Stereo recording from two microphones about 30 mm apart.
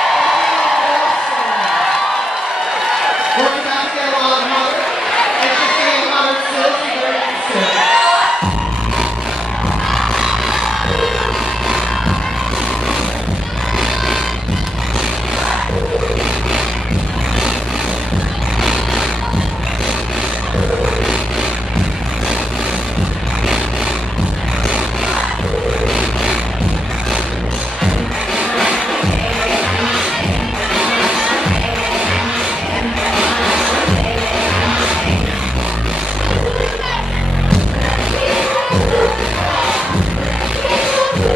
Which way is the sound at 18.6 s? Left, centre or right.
Centre.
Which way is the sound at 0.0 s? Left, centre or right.
Centre.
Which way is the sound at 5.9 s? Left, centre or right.
Centre.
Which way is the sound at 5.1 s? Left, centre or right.
Left.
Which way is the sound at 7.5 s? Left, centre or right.
Centre.